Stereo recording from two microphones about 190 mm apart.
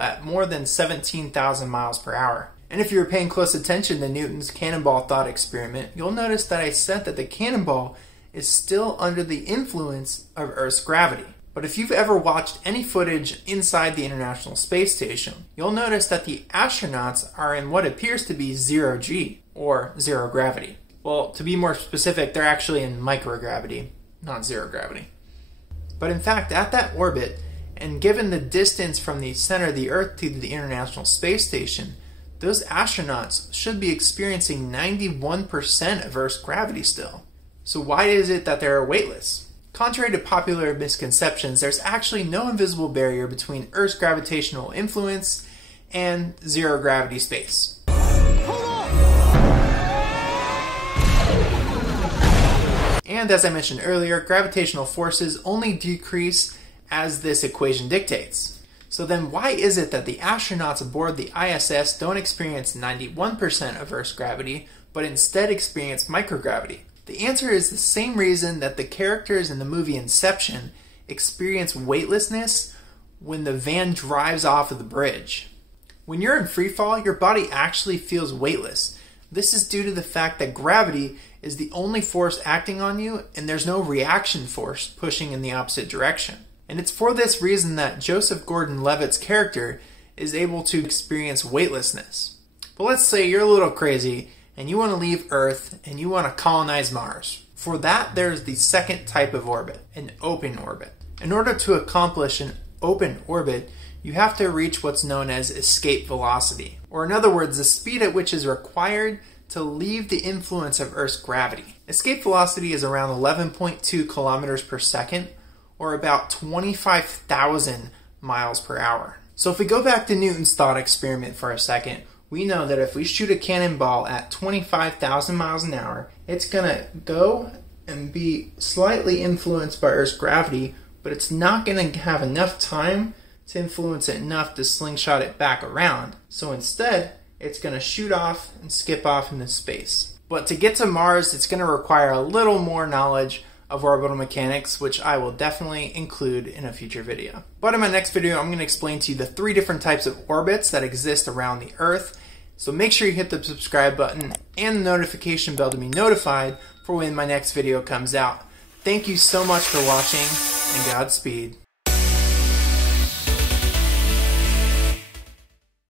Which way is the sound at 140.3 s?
10° left (ahead or behind).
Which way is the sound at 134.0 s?
Centre (ahead or behind).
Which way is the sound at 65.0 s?
10° left (ahead or behind).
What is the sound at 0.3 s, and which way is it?
Speech, 5° left (ahead or behind).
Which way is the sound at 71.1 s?
10° left (ahead or behind).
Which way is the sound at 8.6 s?
10° left (ahead or behind).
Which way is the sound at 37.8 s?
10° left (ahead or behind).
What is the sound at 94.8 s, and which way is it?
Speech, 5° left (ahead or behind).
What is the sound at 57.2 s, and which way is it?
Speech, centre (ahead or behind).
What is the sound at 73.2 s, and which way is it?
Speech, 10° left (ahead or behind).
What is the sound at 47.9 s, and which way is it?
Music, centre (ahead or behind).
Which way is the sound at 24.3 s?
10° left (ahead or behind).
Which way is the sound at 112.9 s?
15° left (ahead or behind).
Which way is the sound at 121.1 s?
Centre (ahead or behind).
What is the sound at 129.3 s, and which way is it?
Speech, 15° right (ahead or behind).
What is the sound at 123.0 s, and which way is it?
Speech, centre (ahead or behind).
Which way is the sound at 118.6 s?
5° left (ahead or behind).